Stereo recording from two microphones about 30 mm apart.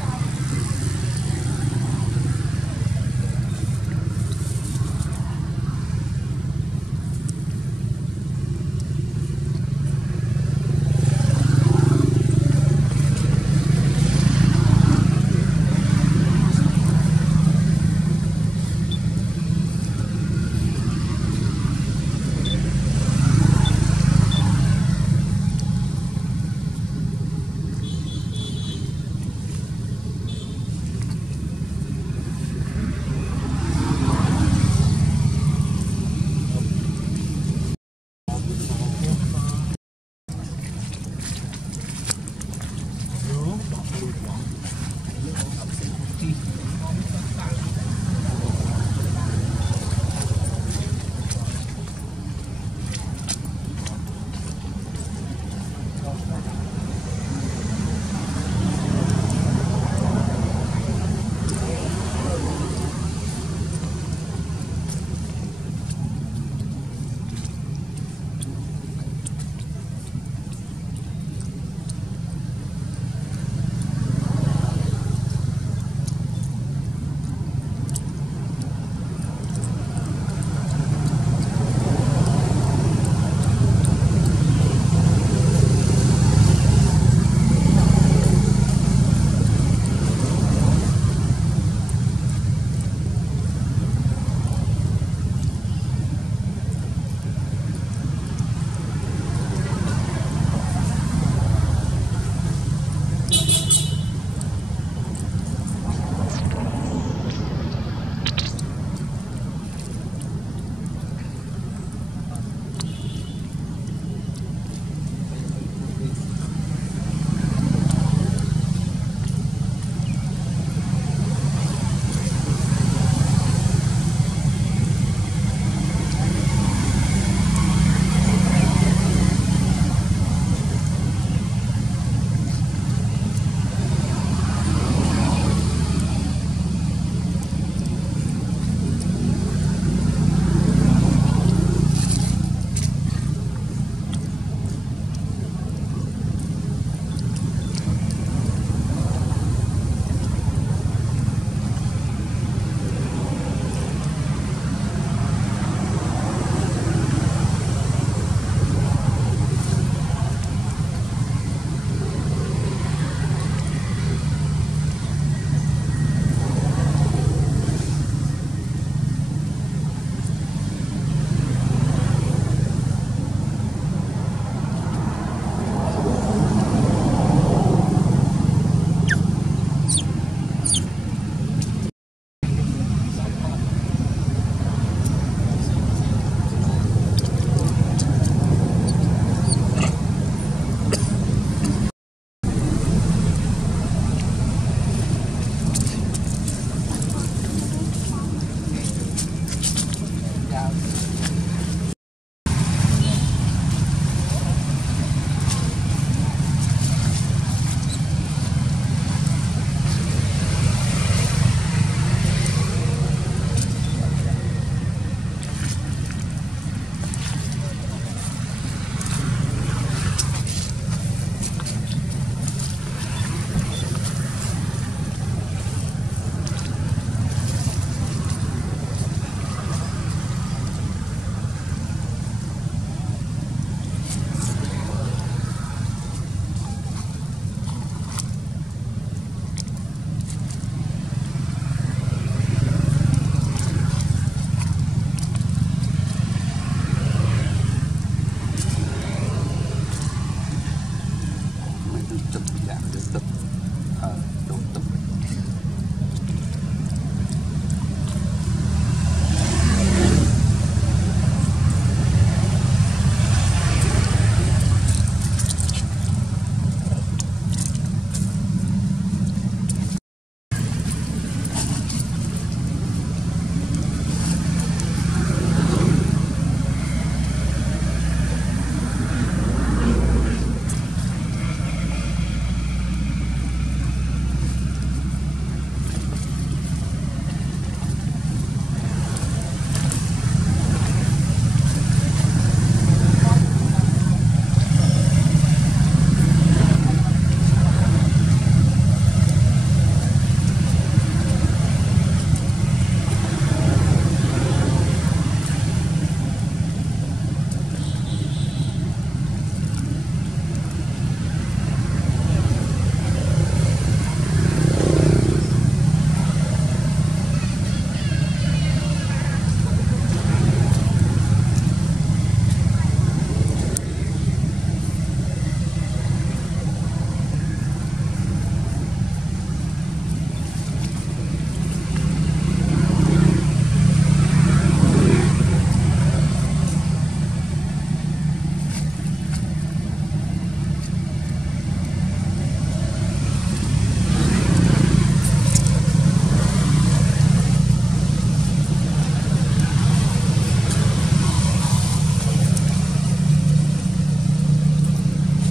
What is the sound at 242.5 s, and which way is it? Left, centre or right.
Vehicle, centre.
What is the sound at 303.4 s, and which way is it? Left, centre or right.
Vehicle, centre.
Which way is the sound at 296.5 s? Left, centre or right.
Centre.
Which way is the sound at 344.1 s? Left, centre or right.
Centre.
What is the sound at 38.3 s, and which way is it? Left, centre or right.
Vehicle, left.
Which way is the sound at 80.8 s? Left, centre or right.
Centre.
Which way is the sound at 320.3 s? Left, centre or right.
Centre.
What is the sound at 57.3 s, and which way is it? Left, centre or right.
Vehicle, centre.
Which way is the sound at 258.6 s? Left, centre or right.
Centre.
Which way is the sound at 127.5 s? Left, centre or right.
Centre.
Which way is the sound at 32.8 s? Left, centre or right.
Centre.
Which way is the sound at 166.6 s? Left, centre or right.
Centre.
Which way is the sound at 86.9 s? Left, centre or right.
Centre.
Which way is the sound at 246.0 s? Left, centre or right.
Centre.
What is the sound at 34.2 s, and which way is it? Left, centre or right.
Vehicle, centre.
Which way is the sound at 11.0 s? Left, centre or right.
Right.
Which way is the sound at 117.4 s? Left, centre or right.
Centre.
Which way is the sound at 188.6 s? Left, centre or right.
Centre.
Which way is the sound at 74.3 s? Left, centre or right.
Centre.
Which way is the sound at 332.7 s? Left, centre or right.
Centre.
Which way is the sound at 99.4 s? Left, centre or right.
Centre.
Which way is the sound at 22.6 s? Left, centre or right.
Right.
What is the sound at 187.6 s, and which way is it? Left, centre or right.
Vehicle, left.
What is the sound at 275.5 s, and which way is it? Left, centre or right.
Vehicle, centre.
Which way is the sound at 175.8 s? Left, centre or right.
Centre.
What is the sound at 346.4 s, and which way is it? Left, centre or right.
Vehicle, centre.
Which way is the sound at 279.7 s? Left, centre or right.
Centre.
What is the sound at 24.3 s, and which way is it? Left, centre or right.
Vehicle, centre.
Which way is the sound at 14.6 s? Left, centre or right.
Centre.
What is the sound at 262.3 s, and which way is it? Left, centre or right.
Vehicle, centre.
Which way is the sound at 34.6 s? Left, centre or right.
Left.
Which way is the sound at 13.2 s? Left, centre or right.
Right.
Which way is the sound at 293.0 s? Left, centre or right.
Centre.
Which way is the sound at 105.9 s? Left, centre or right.
Centre.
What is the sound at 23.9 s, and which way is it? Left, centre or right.
Vehicle, centre.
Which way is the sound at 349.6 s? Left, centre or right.
Centre.